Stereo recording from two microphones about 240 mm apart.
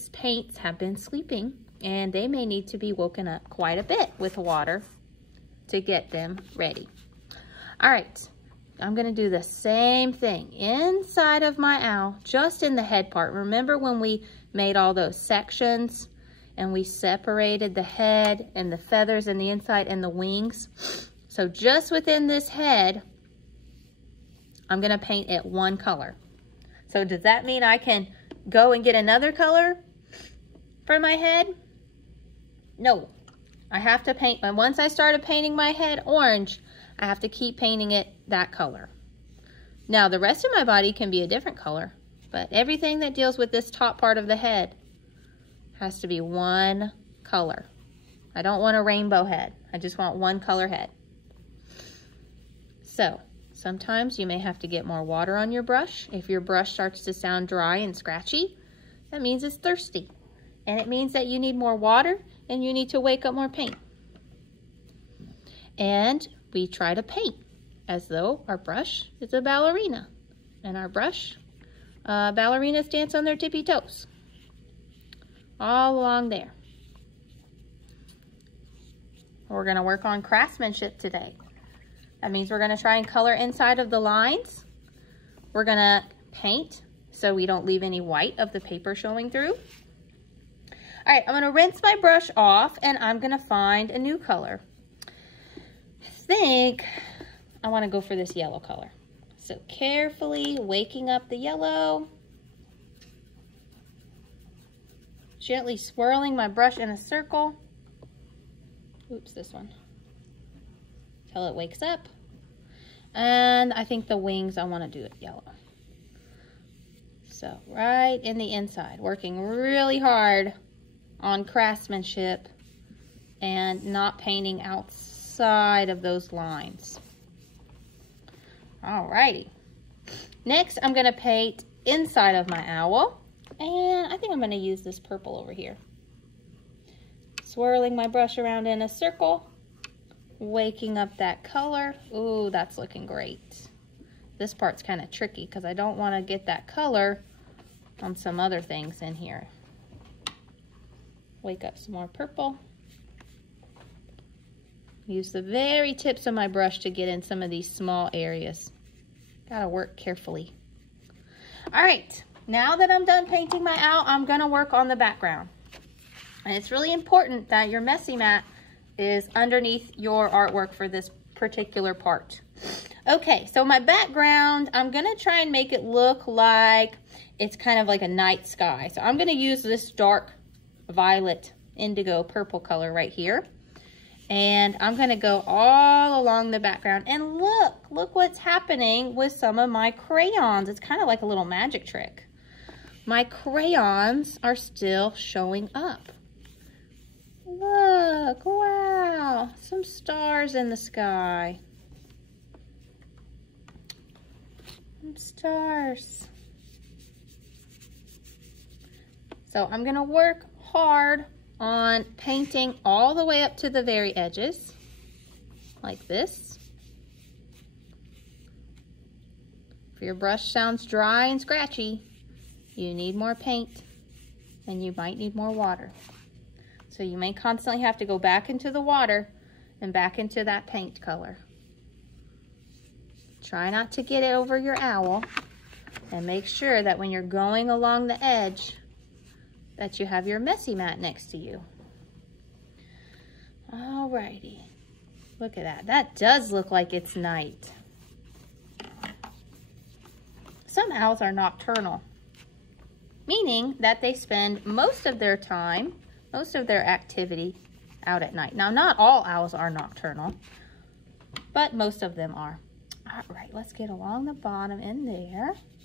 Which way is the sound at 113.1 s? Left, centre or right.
Centre.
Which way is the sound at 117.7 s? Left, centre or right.
Centre.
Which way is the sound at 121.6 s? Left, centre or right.
Centre.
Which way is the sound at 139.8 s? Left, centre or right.
Centre.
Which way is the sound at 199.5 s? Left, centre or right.
Centre.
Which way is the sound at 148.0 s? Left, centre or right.
Centre.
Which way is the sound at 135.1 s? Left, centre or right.
Centre.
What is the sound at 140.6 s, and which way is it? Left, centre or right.
A woman's voice, centre.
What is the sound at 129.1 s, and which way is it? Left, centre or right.
A woman's voice, centre.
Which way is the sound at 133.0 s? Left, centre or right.
Centre.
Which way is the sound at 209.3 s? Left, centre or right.
Centre.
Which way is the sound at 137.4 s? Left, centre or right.
Centre.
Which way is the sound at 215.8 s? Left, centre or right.
Centre.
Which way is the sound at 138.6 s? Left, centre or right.
Centre.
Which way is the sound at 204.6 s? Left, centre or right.
Centre.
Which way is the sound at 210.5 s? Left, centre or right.
Centre.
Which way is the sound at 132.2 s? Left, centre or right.
Centre.